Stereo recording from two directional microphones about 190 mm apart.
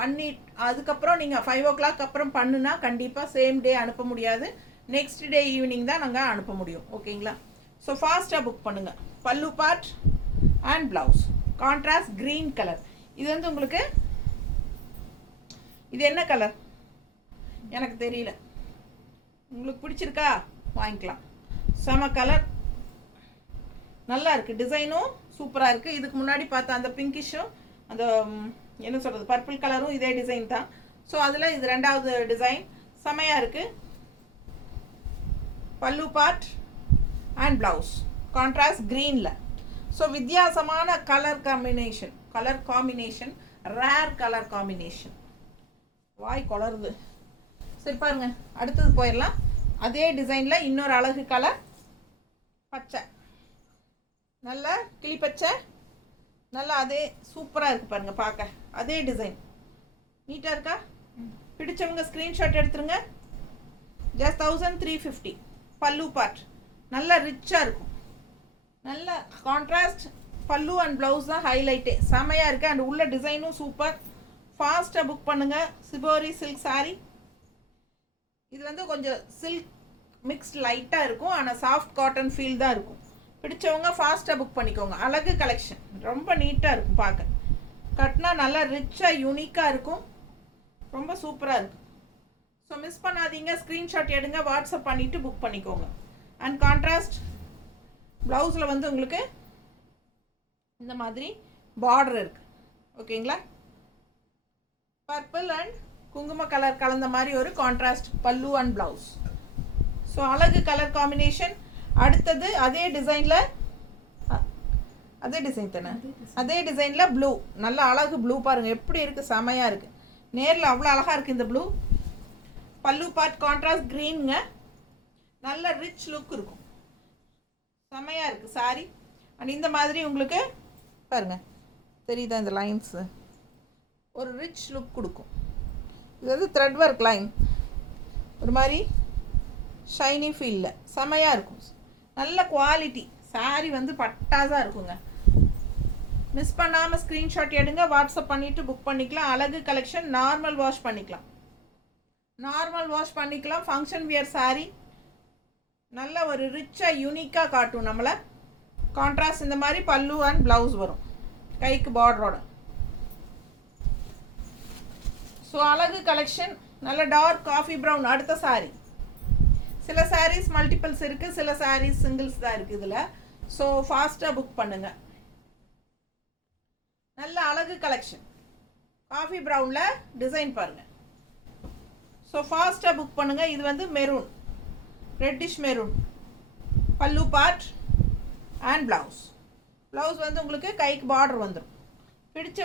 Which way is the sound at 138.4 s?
15° right (ahead or behind).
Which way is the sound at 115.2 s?
15° right (ahead or behind).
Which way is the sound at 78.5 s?
15° right (ahead or behind).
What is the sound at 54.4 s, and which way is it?
A woman's voice, 15° right (ahead or behind).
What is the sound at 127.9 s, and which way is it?
A woman's voice, 10° right (ahead or behind).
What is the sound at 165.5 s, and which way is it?
A woman's voice, 10° right (ahead or behind).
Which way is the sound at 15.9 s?
10° right (ahead or behind).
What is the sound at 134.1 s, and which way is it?
A woman's voice, 20° right (ahead or behind).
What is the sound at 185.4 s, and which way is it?
A woman's voice, 10° right (ahead or behind).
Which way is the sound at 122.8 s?
10° right (ahead or behind).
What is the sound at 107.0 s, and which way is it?
A woman's voice, 15° right (ahead or behind).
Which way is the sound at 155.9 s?
10° right (ahead or behind).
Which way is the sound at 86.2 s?
10° right (ahead or behind).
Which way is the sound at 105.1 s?
10° right (ahead or behind).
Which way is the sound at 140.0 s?
15° right (ahead or behind).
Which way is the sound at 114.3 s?
15° right (ahead or behind).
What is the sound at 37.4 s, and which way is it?
A woman's voice, 15° right (ahead or behind).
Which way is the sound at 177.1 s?
10° right (ahead or behind).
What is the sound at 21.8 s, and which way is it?
A woman's voice, 10° right (ahead or behind).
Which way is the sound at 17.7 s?
10° right (ahead or behind).